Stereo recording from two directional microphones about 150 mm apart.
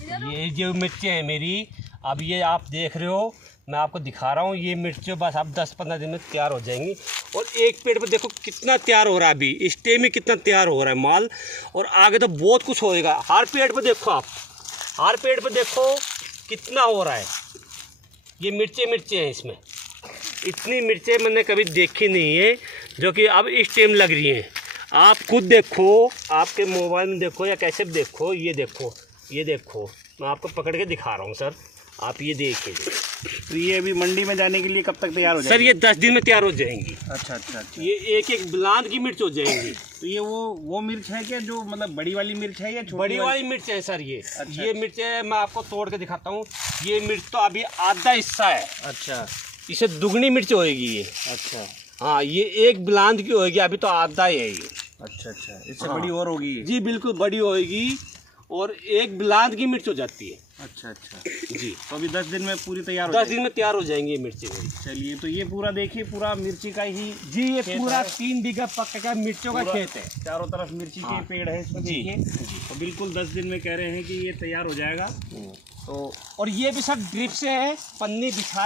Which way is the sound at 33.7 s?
15° right (ahead or behind).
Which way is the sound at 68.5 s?
50° right (ahead or behind).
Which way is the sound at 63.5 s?
15° right (ahead or behind).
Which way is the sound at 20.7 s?
80° right.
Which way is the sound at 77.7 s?
20° right (ahead or behind).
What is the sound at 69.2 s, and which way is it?
Speech, 70° right (ahead or behind).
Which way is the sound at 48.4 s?
10° right (ahead or behind).